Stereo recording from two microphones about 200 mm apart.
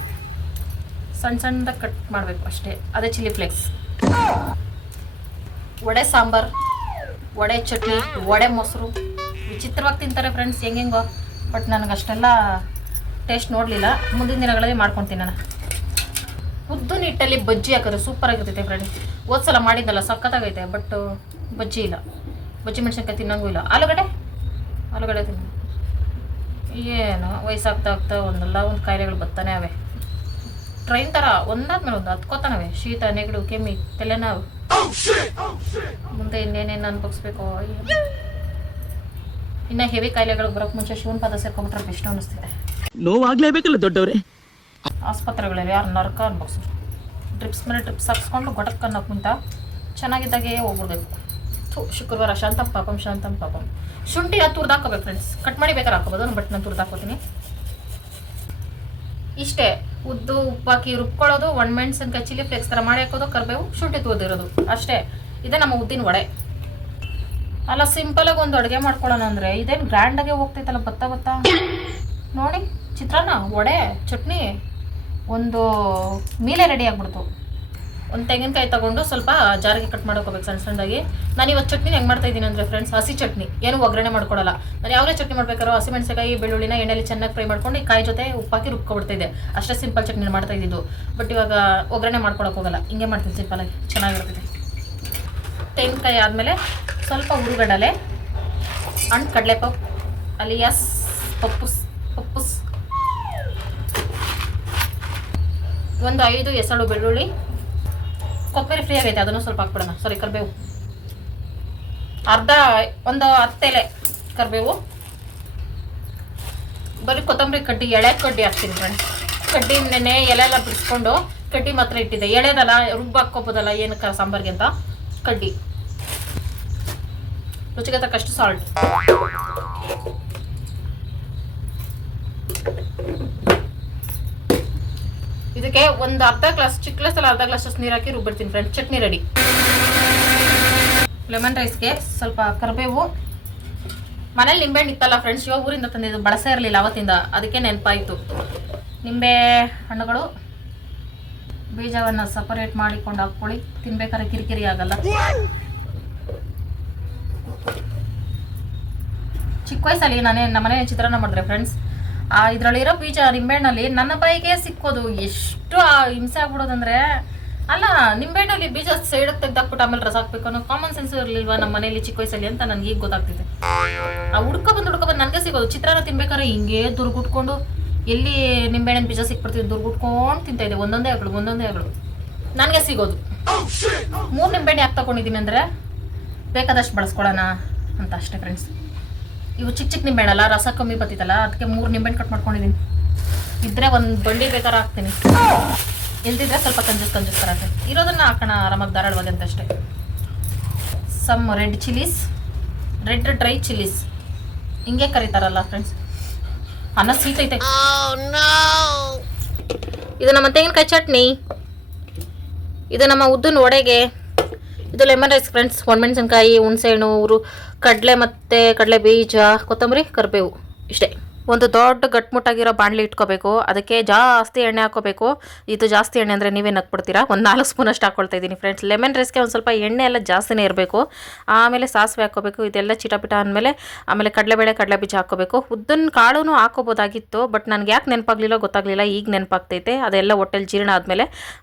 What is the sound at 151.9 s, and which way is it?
A woman's voice, 5° left (ahead or behind).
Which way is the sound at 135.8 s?
40° right (ahead or behind).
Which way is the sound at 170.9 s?
5° right (ahead or behind).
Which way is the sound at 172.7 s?
5° right (ahead or behind).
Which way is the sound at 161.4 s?
5° right (ahead or behind).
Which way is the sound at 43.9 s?
Centre (ahead or behind).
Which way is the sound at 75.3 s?
5° right (ahead or behind).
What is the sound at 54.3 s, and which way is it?
A woman's voice, 5° right (ahead or behind).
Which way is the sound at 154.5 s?
Centre (ahead or behind).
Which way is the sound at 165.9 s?
Centre (ahead or behind).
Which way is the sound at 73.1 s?
5° right (ahead or behind).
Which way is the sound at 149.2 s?
5° right (ahead or behind).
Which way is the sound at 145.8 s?
5° right (ahead or behind).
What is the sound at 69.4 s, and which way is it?
A woman's voice, 5° right (ahead or behind).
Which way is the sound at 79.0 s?
5° right (ahead or behind).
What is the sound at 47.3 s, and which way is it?
A woman's voice, 5° right (ahead or behind).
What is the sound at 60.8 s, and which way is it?
A woman's voice, 10° right (ahead or behind).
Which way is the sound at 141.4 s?
5° right (ahead or behind).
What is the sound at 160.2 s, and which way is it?
A woman's voice, 5° left (ahead or behind).